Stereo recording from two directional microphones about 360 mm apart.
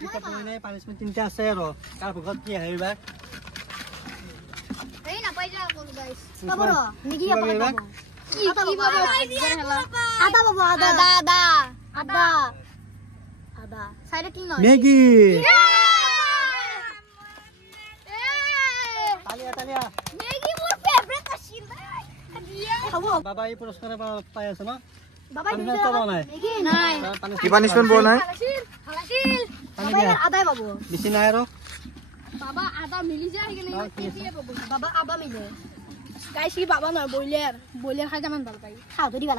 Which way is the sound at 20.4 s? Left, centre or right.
Centre.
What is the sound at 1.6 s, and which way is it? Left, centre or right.
Speech, centre.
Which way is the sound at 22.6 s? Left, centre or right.
Centre.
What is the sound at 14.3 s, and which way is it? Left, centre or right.
A woman's voice, right.